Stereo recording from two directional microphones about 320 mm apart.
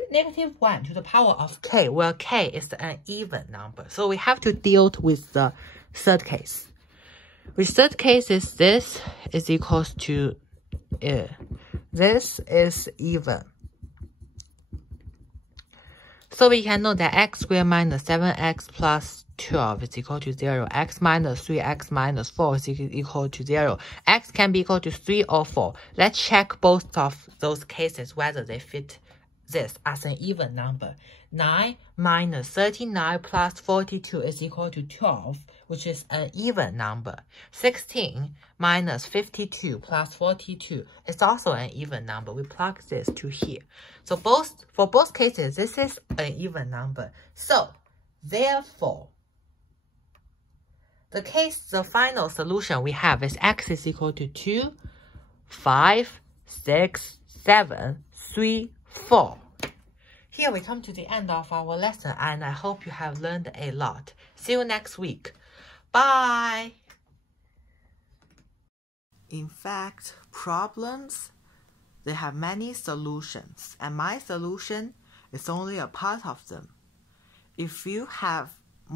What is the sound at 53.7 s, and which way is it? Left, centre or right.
A woman's voice, centre.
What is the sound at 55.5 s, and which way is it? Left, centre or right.
A woman's voice, centre.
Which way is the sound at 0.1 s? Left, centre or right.
Centre.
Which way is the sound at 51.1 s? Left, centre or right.
Centre.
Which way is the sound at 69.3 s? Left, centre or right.
Centre.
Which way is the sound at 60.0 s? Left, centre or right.
Centre.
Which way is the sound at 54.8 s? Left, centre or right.
Centre.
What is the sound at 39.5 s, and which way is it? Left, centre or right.
A woman's voice, centre.